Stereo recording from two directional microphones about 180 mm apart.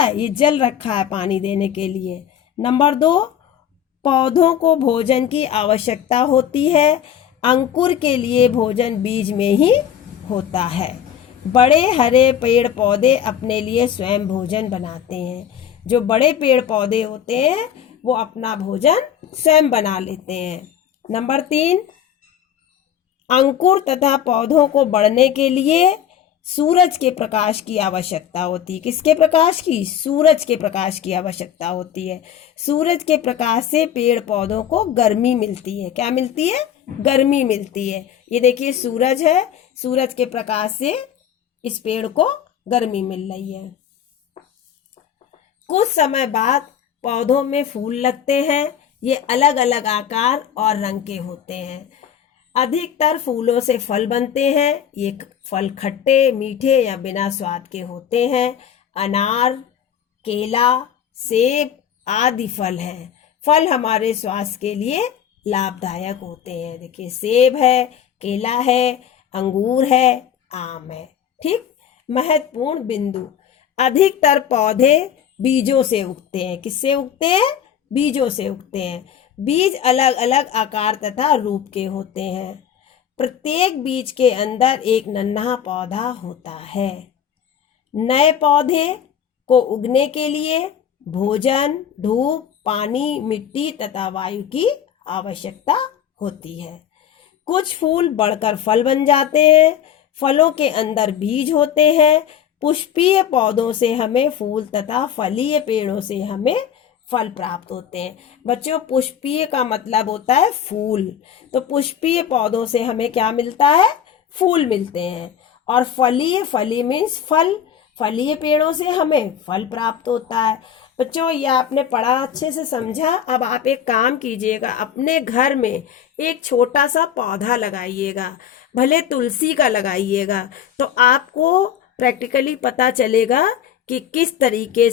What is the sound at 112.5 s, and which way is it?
A woman's voice, 30° left (ahead or behind).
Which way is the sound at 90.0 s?
30° left (ahead or behind).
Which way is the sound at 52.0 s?
40° left (ahead or behind).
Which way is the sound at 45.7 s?
40° left (ahead or behind).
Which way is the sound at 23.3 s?
35° left (ahead or behind).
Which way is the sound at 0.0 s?
30° left (ahead or behind).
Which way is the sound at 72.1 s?
35° left (ahead or behind).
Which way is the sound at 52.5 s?
35° left (ahead or behind).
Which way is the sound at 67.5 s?
35° left (ahead or behind).